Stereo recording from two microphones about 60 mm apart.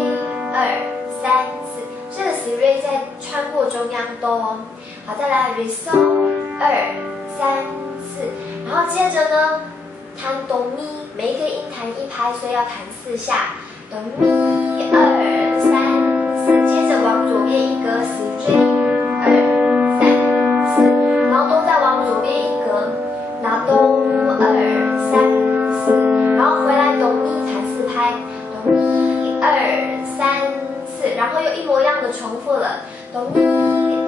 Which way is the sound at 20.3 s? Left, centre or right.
Centre.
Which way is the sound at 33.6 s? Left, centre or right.
Right.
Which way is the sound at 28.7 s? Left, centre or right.
Right.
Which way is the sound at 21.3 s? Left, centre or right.
Right.